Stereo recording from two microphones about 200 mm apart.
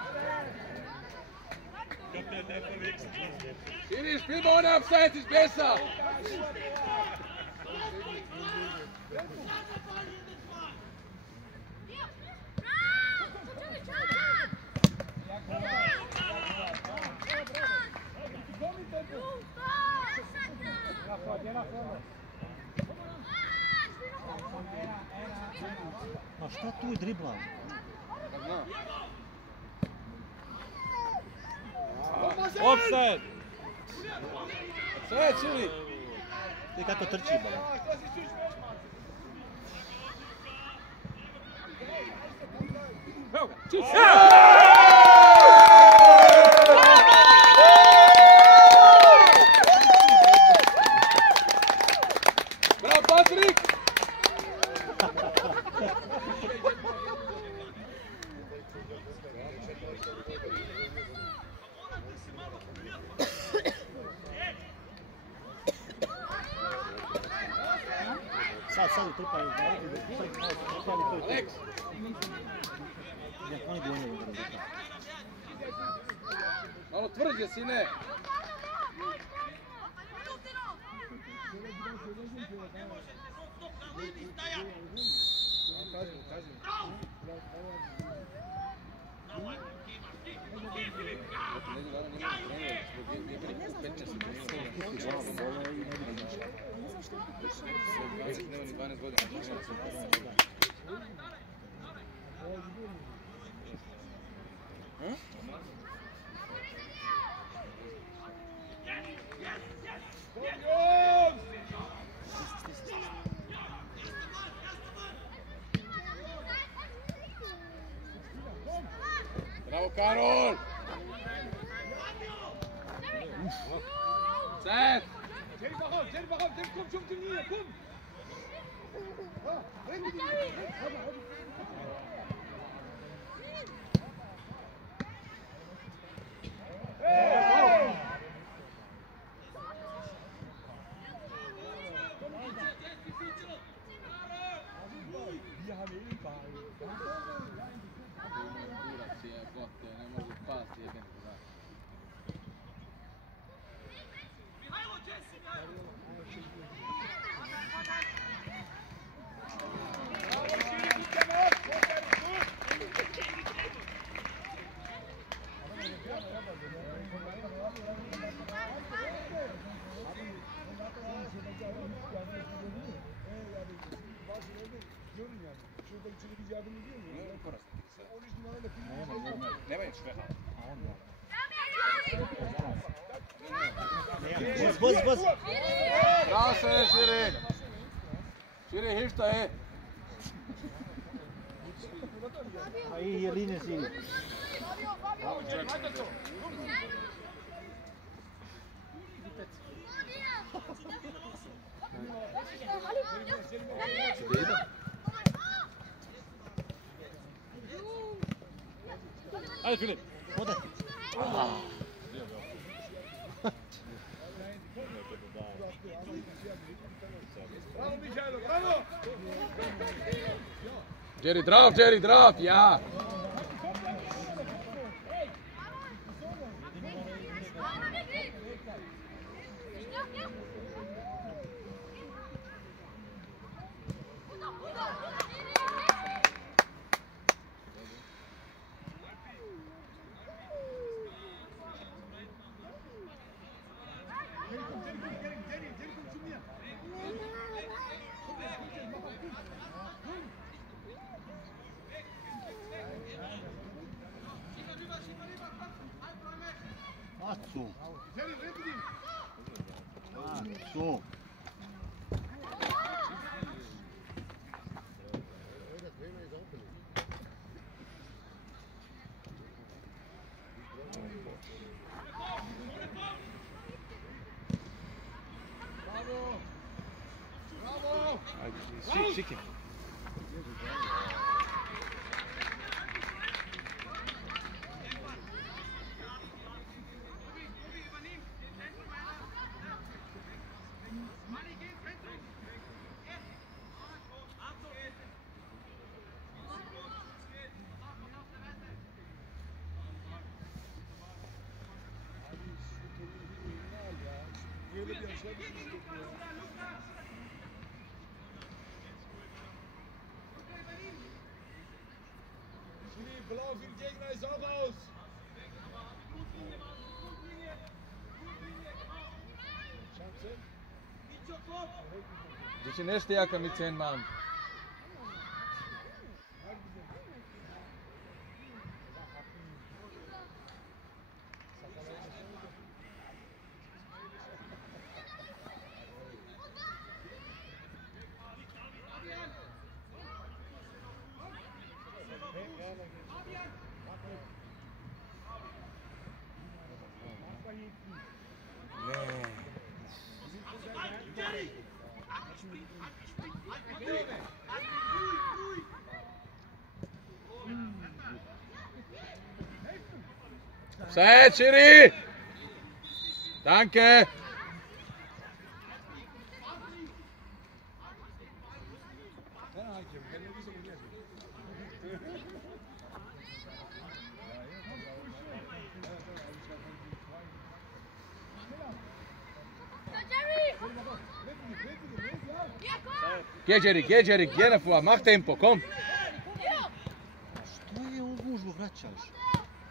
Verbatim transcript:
Schiri, spiel mal ohne Abseits, ist besser! Ma šta tu je dribla? Offside! Offside, Širi! Ti kako trči, bala? Evo ga! Bravo, Patrik! Sad, sad je trpaju, Alex! Malo tvrđe, sine! Kažem, kažem. Bravo, Karol! Set! Jerry, warum? Jerry, warum? Jerry, komm, komm, komm, komm! Wir haben eh Ball. Ne može pasti, jebem ti da. Bus, bus! Bravo se, Širi! Širi, hilft da, ey! Aí, hier liegen sie. Allez, Philippe, monte. Ah. Jerry, drauf, Jerry, drauf, ja. So. Ah, so. Bravo! Bravo! Schick, schick. Blau für den Gegner ist auch raus. Bisschen stärker mit zehn Mann. Seid, Schiri! Danke! Geh, Jerry, geh, Jerry, geh nach vor, mach Tempo, komm! Što je ovu gužvu vraćaš?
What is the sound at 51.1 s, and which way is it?
Run, 45° right (ahead or behind).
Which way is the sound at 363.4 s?
60° right (ahead or behind).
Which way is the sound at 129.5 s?
45° right (ahead or behind).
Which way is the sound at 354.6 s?
15° right (ahead or behind).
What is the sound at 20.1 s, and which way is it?
Hubbub, 55° left (ahead or behind).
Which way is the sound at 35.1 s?
40° right (ahead or behind).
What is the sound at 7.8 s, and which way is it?
Chatter, 35° left (ahead or behind).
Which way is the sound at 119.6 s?
45° right (ahead or behind).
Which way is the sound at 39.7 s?
35° right (ahead or behind).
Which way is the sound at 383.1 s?
60° right (ahead or behind).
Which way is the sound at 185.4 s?
55° right (ahead or behind).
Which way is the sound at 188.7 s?
20° right (ahead or behind).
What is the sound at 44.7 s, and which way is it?
Crowd, 25° right (ahead or behind).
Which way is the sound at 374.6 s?
50° right (ahead or behind).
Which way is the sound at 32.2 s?
50° right (ahead or behind).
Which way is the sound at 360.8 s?
55° right (ahead or behind).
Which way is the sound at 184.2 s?
60° right (ahead or behind).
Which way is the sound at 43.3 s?
15° right (ahead or behind).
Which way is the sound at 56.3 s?
35° right (ahead or behind).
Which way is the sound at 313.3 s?
45° right (ahead or behind).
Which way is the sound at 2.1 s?
50° right (ahead or behind).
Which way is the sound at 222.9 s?
35° right (ahead or behind).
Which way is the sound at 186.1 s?
15° right (ahead or behind).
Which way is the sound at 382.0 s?
70° left (ahead or behind).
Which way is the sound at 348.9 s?
10° right (ahead or behind).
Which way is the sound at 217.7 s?
55° right (ahead or behind).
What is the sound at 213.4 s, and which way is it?
A child's voice, 20° right (ahead or behind).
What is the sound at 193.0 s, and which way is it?
Speech, 15° right (ahead or behind).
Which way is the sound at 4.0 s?
55° right (ahead or behind).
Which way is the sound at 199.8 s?
55° right (ahead or behind).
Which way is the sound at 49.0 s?
50° right (ahead or behind).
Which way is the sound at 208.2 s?
Centre (ahead or behind).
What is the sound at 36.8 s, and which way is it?
Speech, 35° right (ahead or behind).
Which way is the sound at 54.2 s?
40° right (ahead or behind).